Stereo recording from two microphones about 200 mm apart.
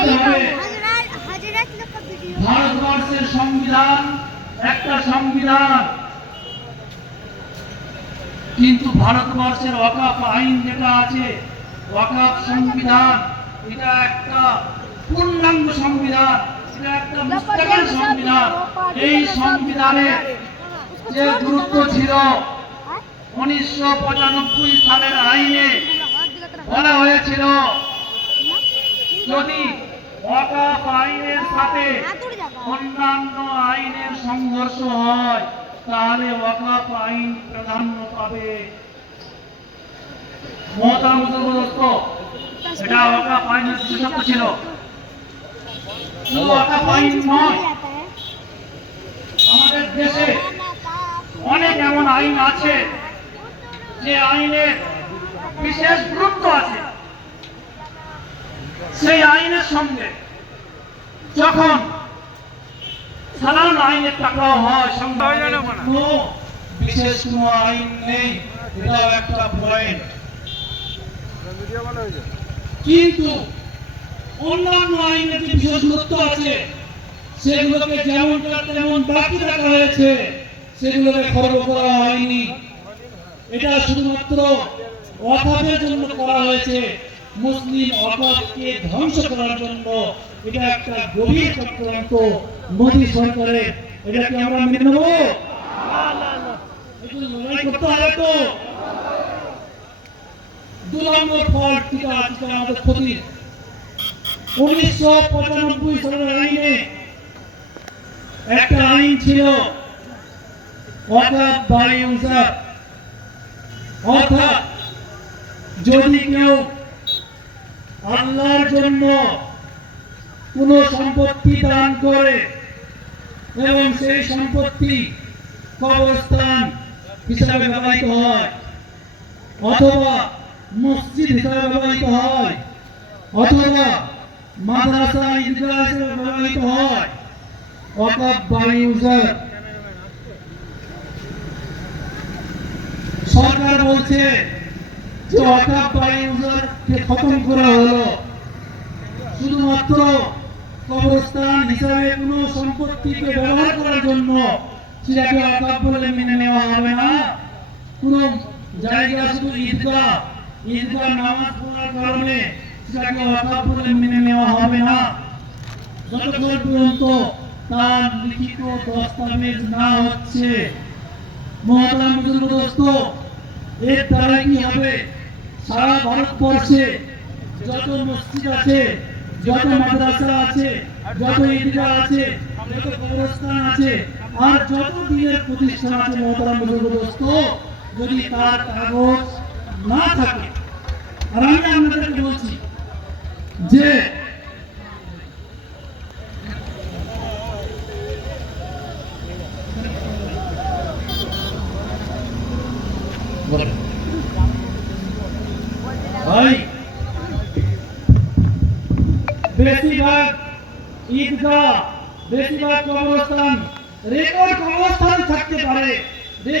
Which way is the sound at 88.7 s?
35° left (ahead or behind).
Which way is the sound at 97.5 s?
40° left (ahead or behind).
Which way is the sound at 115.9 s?
40° left (ahead or behind).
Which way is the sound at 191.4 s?
40° left (ahead or behind).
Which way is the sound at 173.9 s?
40° left (ahead or behind).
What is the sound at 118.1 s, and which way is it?
A man's voice, 40° left (ahead or behind).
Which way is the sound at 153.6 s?
45° left (ahead or behind).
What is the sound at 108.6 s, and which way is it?
A man's voice, 40° left (ahead or behind).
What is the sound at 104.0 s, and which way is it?
Goose, 15° right (ahead or behind).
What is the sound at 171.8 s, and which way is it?
A man's voice, 45° left (ahead or behind).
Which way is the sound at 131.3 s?
35° left (ahead or behind).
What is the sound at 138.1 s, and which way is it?
A man's voice, 45° left (ahead or behind).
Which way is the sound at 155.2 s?
45° left (ahead or behind).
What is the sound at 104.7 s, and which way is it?
A man's voice, 35° left (ahead or behind).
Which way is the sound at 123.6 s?
40° left (ahead or behind).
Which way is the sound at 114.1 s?
40° left (ahead or behind).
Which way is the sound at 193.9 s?
45° left (ahead or behind).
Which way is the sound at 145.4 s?
40° left (ahead or behind).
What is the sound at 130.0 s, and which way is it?
A man's voice, 35° left (ahead or behind).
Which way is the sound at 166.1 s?
40° left (ahead or behind).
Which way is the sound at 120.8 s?
40° left (ahead or behind).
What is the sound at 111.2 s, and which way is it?
A man's voice, 40° left (ahead or behind).